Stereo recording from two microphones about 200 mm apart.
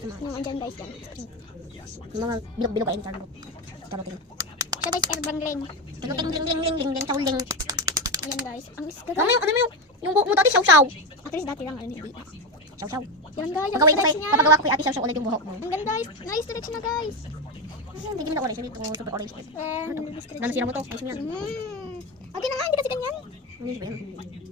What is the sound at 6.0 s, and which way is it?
Gargling, 20° right (ahead or behind).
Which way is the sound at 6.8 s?
20° right (ahead or behind).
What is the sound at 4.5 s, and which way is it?
Typing, 20° right (ahead or behind).